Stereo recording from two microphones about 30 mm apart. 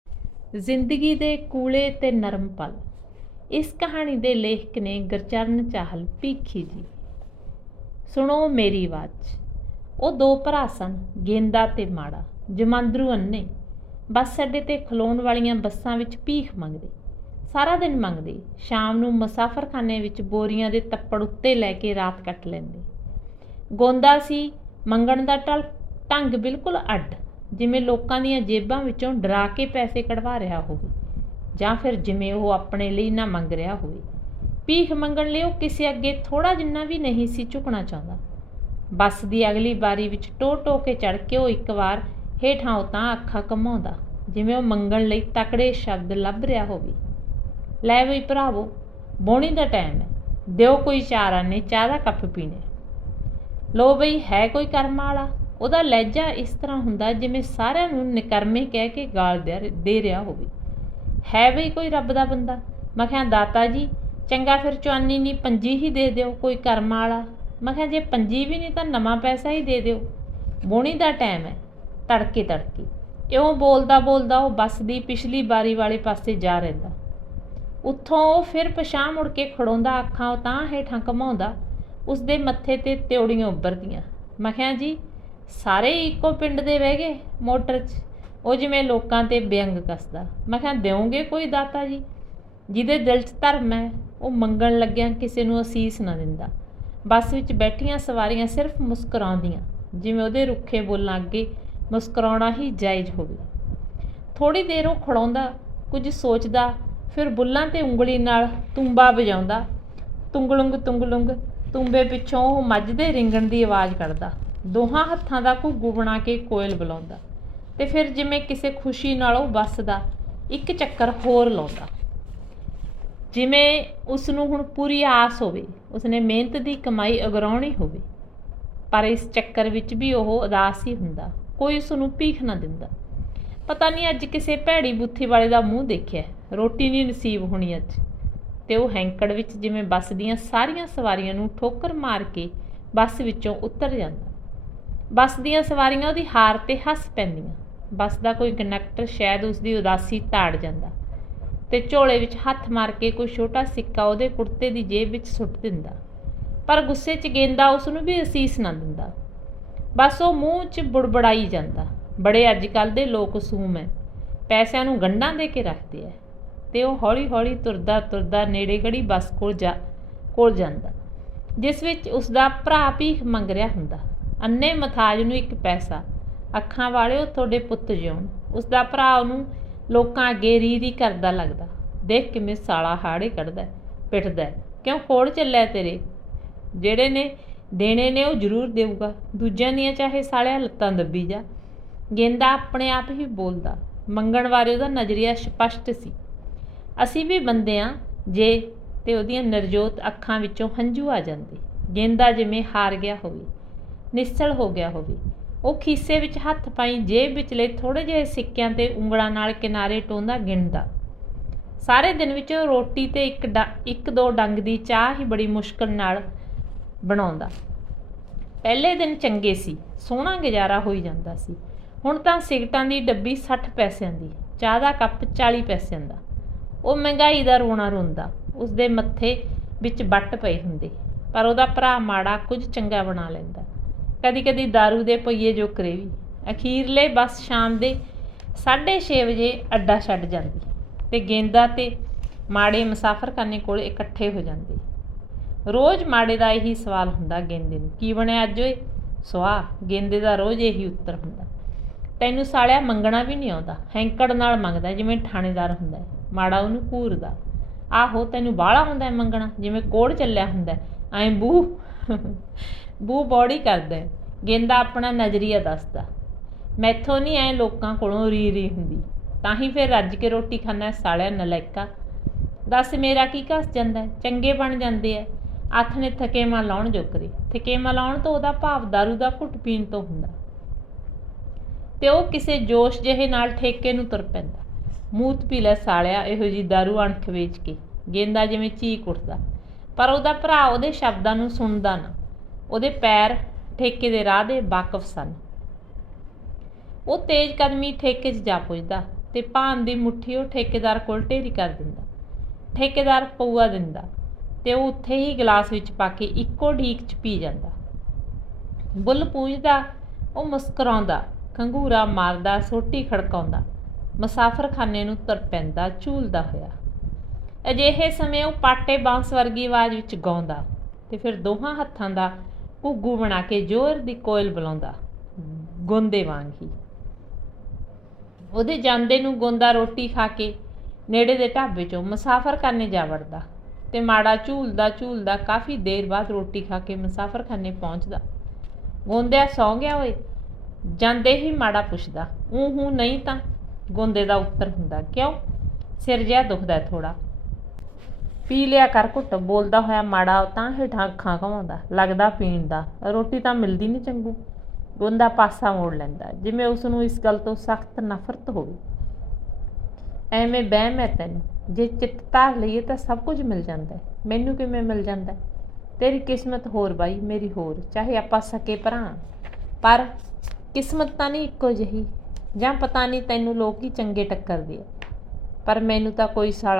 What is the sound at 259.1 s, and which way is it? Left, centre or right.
A woman's voice, centre.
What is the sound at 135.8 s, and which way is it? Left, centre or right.
A woman's voice, left.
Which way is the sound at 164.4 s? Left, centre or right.
Left.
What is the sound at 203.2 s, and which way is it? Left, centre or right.
A woman's voice, centre.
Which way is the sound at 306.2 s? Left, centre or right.
Centre.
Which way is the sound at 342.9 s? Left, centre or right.
Centre.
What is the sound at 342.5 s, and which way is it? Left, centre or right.
A woman's voice, centre.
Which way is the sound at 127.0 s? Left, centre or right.
Left.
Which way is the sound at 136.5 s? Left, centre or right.
Centre.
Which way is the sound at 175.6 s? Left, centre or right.
Left.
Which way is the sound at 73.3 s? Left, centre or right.
Centre.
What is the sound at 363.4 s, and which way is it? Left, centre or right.
A woman's voice, centre.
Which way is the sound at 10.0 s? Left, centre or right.
Centre.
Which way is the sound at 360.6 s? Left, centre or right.
Centre.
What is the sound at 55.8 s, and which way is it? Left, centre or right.
A woman's voice, left.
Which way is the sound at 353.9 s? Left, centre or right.
Centre.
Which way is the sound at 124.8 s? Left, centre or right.
Left.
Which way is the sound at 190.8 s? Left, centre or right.
Centre.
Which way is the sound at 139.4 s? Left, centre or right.
Left.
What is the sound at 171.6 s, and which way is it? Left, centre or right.
A woman's voice, centre.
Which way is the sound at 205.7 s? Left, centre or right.
Centre.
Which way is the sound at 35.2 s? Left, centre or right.
Left.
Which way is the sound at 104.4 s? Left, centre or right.
Centre.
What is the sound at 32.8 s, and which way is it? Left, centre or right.
A woman's voice, left.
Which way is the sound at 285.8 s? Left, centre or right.
Centre.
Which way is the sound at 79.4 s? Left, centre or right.
Centre.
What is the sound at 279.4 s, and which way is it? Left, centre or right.
A woman's voice, centre.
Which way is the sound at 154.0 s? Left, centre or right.
Centre.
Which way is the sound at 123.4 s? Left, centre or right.
Left.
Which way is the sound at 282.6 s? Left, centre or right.
Centre.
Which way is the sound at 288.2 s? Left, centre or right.
Centre.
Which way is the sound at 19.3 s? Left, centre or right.
Centre.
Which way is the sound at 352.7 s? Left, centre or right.
Centre.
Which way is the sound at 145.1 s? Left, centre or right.
Left.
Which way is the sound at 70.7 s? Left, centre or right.
Centre.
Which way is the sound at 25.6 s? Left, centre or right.
Left.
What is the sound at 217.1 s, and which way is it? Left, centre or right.
A woman's voice, centre.